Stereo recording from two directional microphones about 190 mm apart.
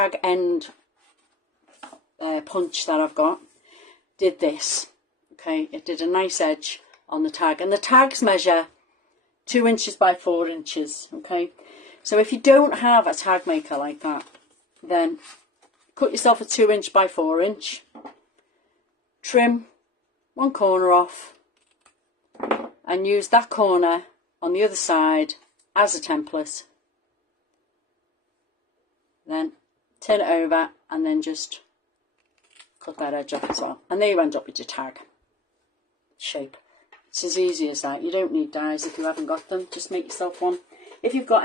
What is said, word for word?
end uh, punch that I've got did this. Okay, it did a nice edge on the tag, and the tags measure two inches by four inches. Okay, so if you don't have a tag maker like that, then cut yourself a two inch by four inch, trim one corner off, and use that corner on the other side as a template. Then turn it over and then just cut that edge off as well, and there you end up with your tag shape. It's as easy as that. You don't need dies if you haven't got them. Just make yourself one. If you've got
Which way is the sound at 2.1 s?
30° left (ahead or behind).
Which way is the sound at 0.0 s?
35° left (ahead or behind).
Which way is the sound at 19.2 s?
40° left (ahead or behind).